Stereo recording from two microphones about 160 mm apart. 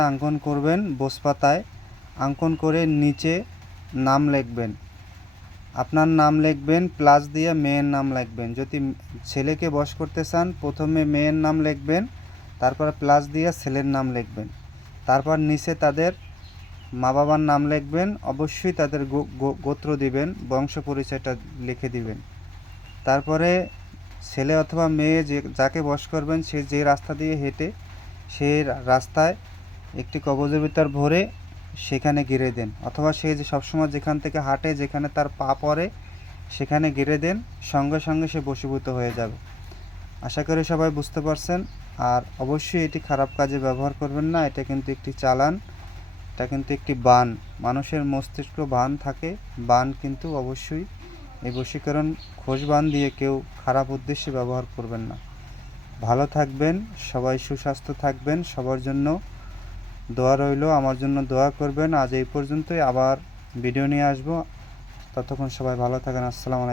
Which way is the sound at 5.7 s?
20° left (ahead or behind).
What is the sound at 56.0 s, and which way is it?
Speech, 15° left (ahead or behind).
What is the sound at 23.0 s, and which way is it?
Speech, 15° left (ahead or behind).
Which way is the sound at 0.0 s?
15° left (ahead or behind).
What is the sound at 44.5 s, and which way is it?
Speech, 20° left (ahead or behind).